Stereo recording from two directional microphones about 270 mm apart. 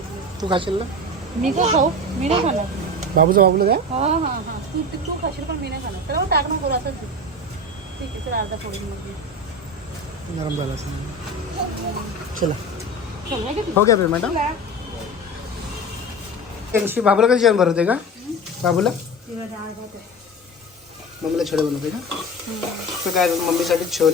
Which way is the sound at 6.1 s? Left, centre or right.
Right.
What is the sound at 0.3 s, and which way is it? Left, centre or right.
Speech, centre.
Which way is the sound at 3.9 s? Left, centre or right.
Right.